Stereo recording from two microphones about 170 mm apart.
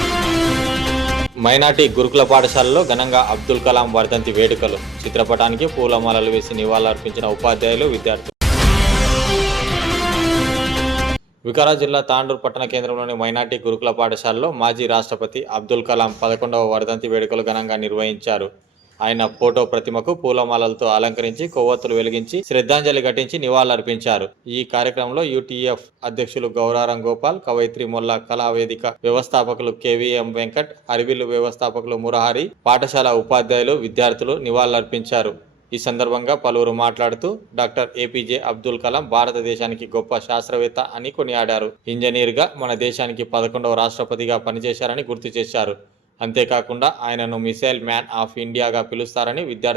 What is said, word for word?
Minority గురుకుల పాఠశాలలో ఘనంగా అబ్దుల్ కలాం వర్ధంతి వేడుకలు. చిత్రపటానికి పూలమాలలు వేసి నివాళులర్పించిన ఉపాధ్యాయులు, విద్యార్థులు. వికారాబాద్ జిల్లా తాండూరు పట్టణ కేంద్రంలోని మైనార్టీ గురుకుల పాఠశాలలో మాజీ రాష్ట్రపతి అబ్దుల్ కలాం పదకొండవ వర్ధంతి వేడుకలు ఘనంగా నిర్వహించారు. ఆయన ఫోటో ప్రతిమకు పూలమాలలతో అలంకరించి కొవ్వొత్తులు వెలిగించి శ్రద్ధాంజలి ఘటించి నివాళులర్పించారు. ఈ కార్యక్రమంలో యూటీఎఫ్ అధ్యక్షులు గౌరారం గోపాల్, కవయిత్రి మొల్ల కళావేదిక వ్యవస్థాపకులు కేవీఎం వెంకట్, అరివిల్లు వ్యవస్థాపకులు మురహరి, పాఠశాల ఉపాధ్యాయులు, విద్యార్థులు నివాళులర్పించారు. ఈ సందర్భంగా పలువురు మాట్లాడుతూ డాక్టర్ ఏపీజే అబ్దుల్ కలాం భారతదేశానికి గొప్ప శాస్త్రవేత్త అని కొనియాడారు. ఇంజనీర్గా మన దేశానికి పదకొండవ రాష్ట్రపతిగా పనిచేశారని గుర్తు చేశారు. అంతేకాకుండా ఆయనను మిసైల్ మ్యాన్ ఆఫ్ ఇండియాగా పిలుస్తారని విద్యార్థులు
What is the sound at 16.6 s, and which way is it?
A man's voice, 35° right (ahead or behind).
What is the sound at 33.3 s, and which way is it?
A man's voice, 35° right (ahead or behind).